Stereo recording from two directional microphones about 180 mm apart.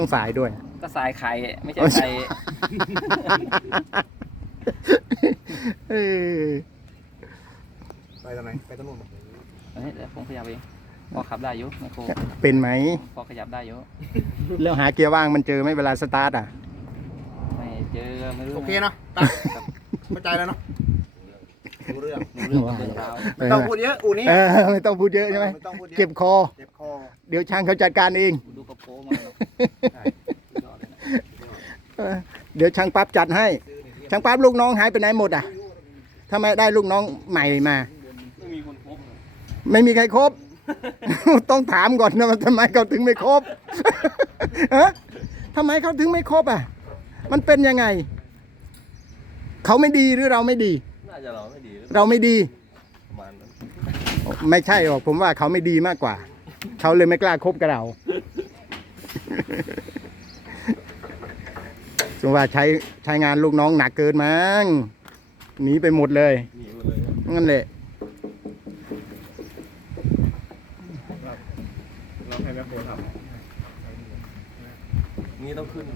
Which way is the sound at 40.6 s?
Centre (ahead or behind).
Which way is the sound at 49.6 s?
25° right (ahead or behind).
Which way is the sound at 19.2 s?
25° right (ahead or behind).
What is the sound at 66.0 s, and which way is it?
Speech, 5° right (ahead or behind).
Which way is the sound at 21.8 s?
15° right (ahead or behind).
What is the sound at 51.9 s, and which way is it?
Speech, 25° right (ahead or behind).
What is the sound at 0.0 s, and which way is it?
Speech, 20° right (ahead or behind).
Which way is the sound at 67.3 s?
20° right (ahead or behind).